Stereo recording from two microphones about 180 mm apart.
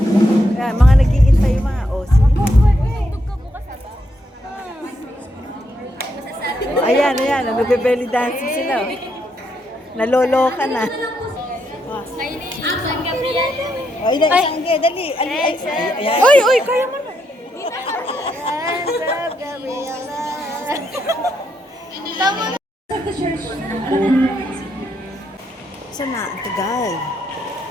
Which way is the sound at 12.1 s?
50° right (ahead or behind).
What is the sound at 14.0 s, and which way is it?
A woman's voice, 25° left (ahead or behind).